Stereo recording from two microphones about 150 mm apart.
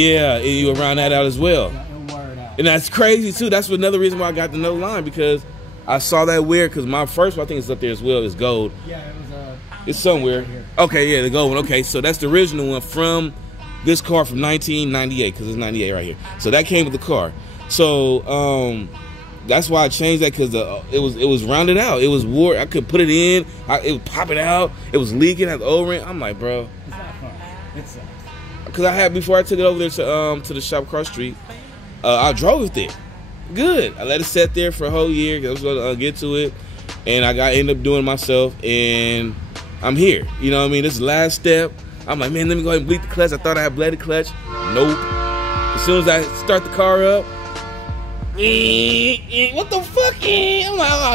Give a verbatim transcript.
Yeah, and you ran that out as well. And that's crazy too. That's another reason why I got the no line, because I saw that weird. Because my first one, I think it's up there as well, is gold. Yeah, it was. Uh, it's somewhere. Okay, yeah, the gold one. Okay, so that's the original one from this car from nineteen ninety-eight, because it's ninety-eight right here. So that came with the car. So um, that's why I changed that, because it was it was rounded out. It was wore. I could put it in. I, it was popping out. It was leaking at the O-ring. I'm like, bro. It's not fun. It's because I had before I took it over there to um to the shop across the street. Uh, I drove it there. Good. I let it sit there for a whole year. I was going to uh, get to it. And I got ended up doing it myself. And I'm here. You know what I mean? This is the last step. I'm like, man, let me go ahead and bleed the clutch. I thought I had bled the clutch. Nope. As soon as I start the car up, what the fuck? I'm like, oh,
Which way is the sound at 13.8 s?
50° left (ahead or behind).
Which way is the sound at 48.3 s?
40° left (ahead or behind).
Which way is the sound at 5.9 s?
30° left (ahead or behind).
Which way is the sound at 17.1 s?
50° left (ahead or behind).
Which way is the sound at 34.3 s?
50° left (ahead or behind).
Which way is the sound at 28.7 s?
40° left (ahead or behind).